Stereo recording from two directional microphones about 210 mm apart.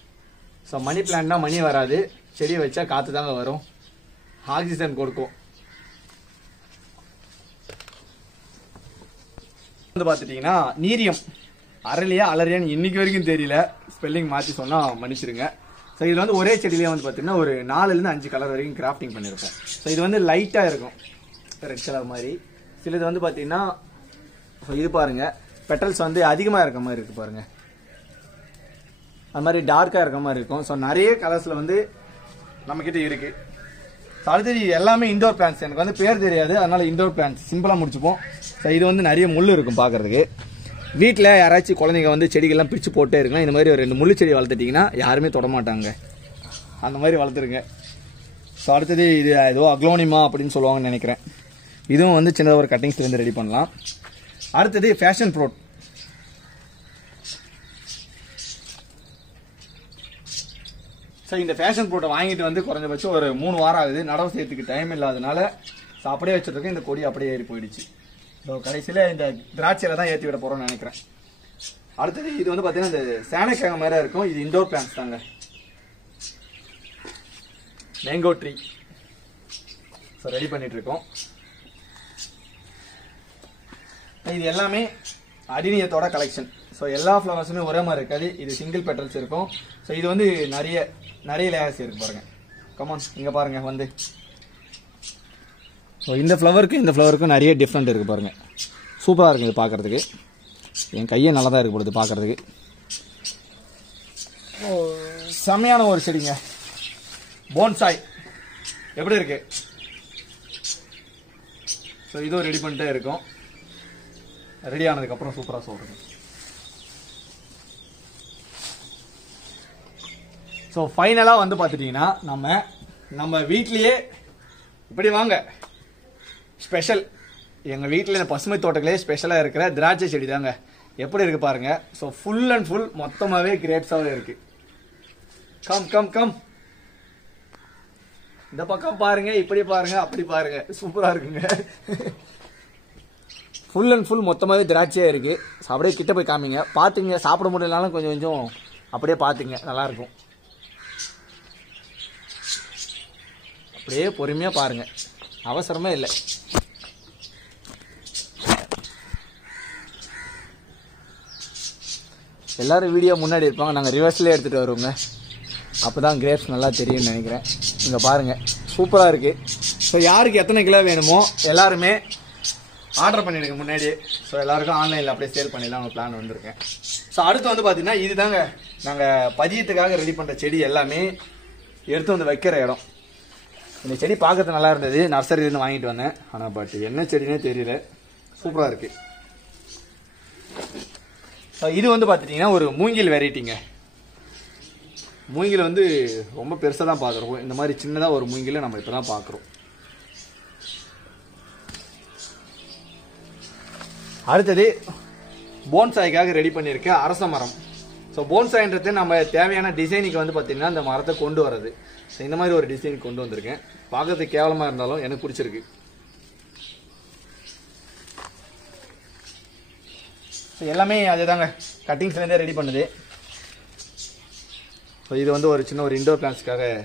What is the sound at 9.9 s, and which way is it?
A man's voice, 5° left (ahead or behind).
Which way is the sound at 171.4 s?
15° left (ahead or behind).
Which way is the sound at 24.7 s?
10° left (ahead or behind).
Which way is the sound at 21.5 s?
5° left (ahead or behind).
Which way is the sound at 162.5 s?
20° left (ahead or behind).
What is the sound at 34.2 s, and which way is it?
A man's voice, centre (ahead or behind).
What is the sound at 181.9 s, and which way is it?
A man's voice, 5° right (ahead or behind).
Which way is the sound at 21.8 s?
10° left (ahead or behind).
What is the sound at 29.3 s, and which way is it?
Speech, 25° left (ahead or behind).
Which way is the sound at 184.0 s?
10° right (ahead or behind).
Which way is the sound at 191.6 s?
Centre (ahead or behind).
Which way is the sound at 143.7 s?
25° left (ahead or behind).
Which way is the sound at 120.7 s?
5° left (ahead or behind).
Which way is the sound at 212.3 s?
Centre (ahead or behind).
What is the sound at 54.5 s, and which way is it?
Speech, 50° left (ahead or behind).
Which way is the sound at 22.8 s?
10° left (ahead or behind).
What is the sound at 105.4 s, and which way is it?
Speech, 25° left (ahead or behind).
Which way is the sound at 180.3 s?
5° right (ahead or behind).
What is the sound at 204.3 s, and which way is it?
Speech, 5° right (ahead or behind).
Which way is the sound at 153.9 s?
20° left (ahead or behind).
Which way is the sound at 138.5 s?
5° left (ahead or behind).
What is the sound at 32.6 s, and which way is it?
A man's voice, centre (ahead or behind).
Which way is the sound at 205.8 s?
5° right (ahead or behind).